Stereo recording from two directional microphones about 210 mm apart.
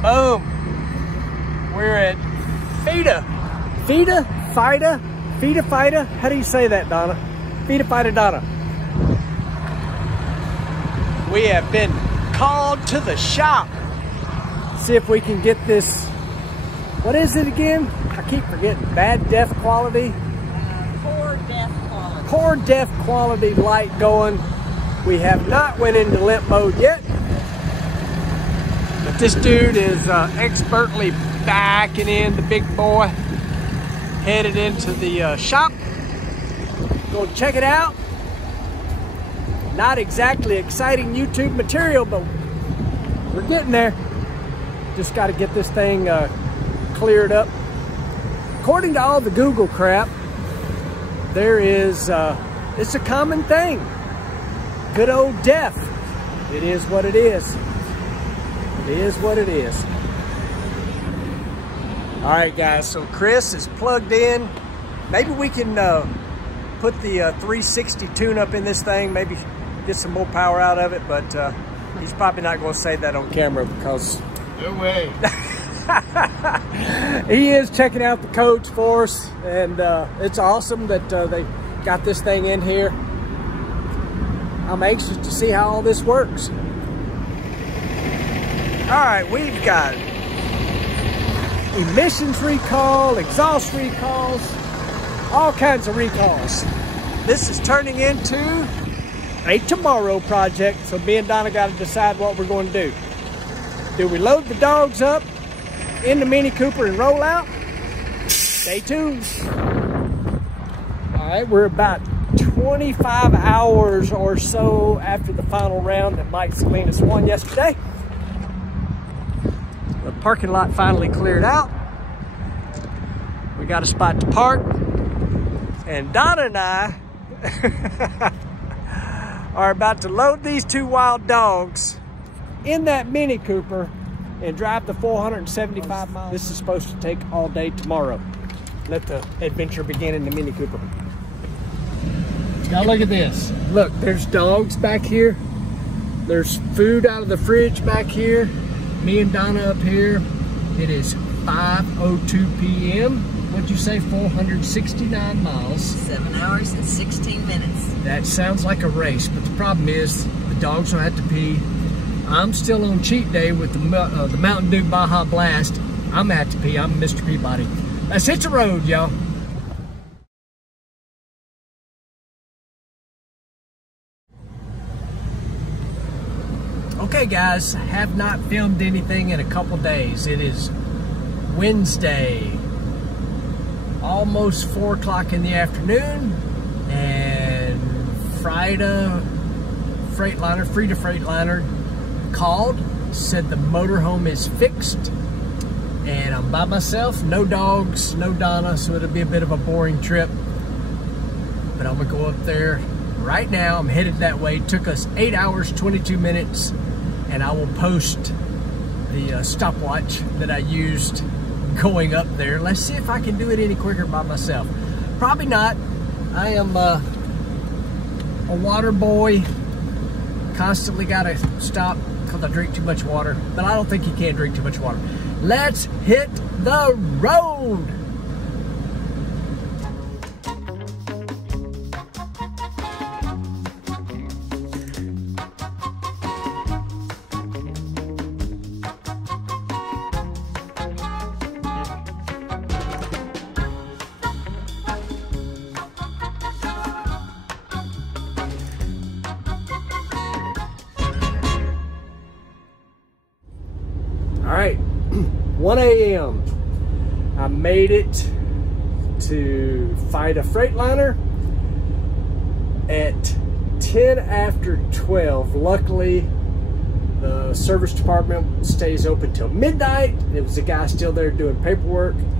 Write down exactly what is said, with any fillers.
Boom. We're at Fida. Fida? Fida? Fida Fida? How do you say that, Donna? Fida Fida Donna. We have been called to the shop. See if we can get this, what is it again? I keep forgetting. Bad def quality? Uh, poor def quality. Poor def quality light going. We have not went into limp mode yet. But this dude is uh, expertly backing in the big boy. Headed into the uh, shop. Gonna check it out. Not exactly exciting YouTube material, but we're getting there. Just got to get this thing uh, cleared up. According to all the Google crap, there is, uh, it's a common thing. Good old def. It is what it is. It is what it is. All right, guys, so Chris is plugged in. Maybe we can uh, put the uh, three sixty tune-up in this thing, maybe get some more power out of it, but uh, he's probably not going to say that on camera because... No way. He is checking out the coach for us, and uh, it's awesome that uh, they got this thing in here. I'm anxious to see how all this works. All right, we've got emissions recall, exhaust recalls, all kinds of recalls. This is turning into a tomorrow project, so me and Donna got to decide what we're going to do. Do we load the dogs up in the Mini Cooper and roll out? Stay tuned. All right, we're about twenty-five hours or so after the final round that Mike Salinas won yesterday. The parking lot finally cleared out. We got a spot to park. And Donna and I are about to load these two wild dogs in that Mini Cooper and drive the four hundred seventy-five miles. This is supposed to take all day tomorrow. Let the adventure begin in the Mini Cooper. Now look at this. Look, there's dogs back here. There's food out of the fridge back here. Me and Donna up here. It is five oh two p m What'd you say, four hundred sixty-nine miles? Seven hours and sixteen minutes. That sounds like a race, but the problem is the dogs don't have to pee. I'm still on cheat day with the, uh, the Mountain Dew Baja Blast. I'm gonna have to pee. I'm Mister Peabody. Let's hit the road, y'all. Okay, guys, have not filmed anything in a couple days. It is Wednesday, almost four o'clock in the afternoon, and Friday, Freightliner, Frida Freightliner called, said the motorhome is fixed, and I'm by myself, no dogs, no Donna, so it'll be a bit of a boring trip. But I'm gonna go up there right now. I'm headed that way. It took us eight hours, twenty-two minutes, and I will post the uh, stopwatch that I used going up there. Let's see if I can do it any quicker by myself. Probably not. I am uh, a water boy. Constantly gotta stop because I drink too much water, but I don't think you can drink too much water. Let's hit the road. All right, one A M I made it to Fida Freightliner at ten after twelve. Luckily, the service department stays open till midnight. There was a guy still there doing paperwork.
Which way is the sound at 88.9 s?
15° left (ahead or behind).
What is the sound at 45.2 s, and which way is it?
Speech, 10° left (ahead or behind).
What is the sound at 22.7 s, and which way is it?
Speech, 5° left (ahead or behind).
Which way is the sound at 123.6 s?
5° left (ahead or behind).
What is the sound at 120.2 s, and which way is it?
Speech, 5° left (ahead or behind).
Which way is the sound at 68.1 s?
10° left (ahead or behind).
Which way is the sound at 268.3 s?
15° left (ahead or behind).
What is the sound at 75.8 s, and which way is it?
Vehicle, 10° left (ahead or behind).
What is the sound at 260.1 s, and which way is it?
Speech, 15° left (ahead or behind).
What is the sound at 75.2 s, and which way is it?
Speech, 10° left (ahead or behind).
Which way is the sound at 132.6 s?
Centre (ahead or behind).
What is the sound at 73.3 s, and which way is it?
Speech, 25° left (ahead or behind).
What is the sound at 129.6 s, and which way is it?
Speech, 10° left (ahead or behind).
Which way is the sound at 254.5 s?
10° left (ahead or behind).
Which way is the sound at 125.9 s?
10° left (ahead or behind).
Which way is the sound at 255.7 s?
15° left (ahead or behind).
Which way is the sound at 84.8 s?
20° left (ahead or behind).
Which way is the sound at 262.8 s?
10° left (ahead or behind).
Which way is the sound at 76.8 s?
15° left (ahead or behind).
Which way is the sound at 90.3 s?
30° left (ahead or behind).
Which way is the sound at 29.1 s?
Centre (ahead or behind).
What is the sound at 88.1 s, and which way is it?
Vehicle, 40° left (ahead or behind).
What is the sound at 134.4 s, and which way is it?
Speech, centre (ahead or behind).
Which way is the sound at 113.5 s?
5° left (ahead or behind).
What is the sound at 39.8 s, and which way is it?
Speech, 5° left (ahead or behind).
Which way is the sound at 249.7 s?
Centre (ahead or behind).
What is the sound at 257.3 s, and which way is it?
Speech, 10° left (ahead or behind).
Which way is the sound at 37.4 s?
5° left (ahead or behind).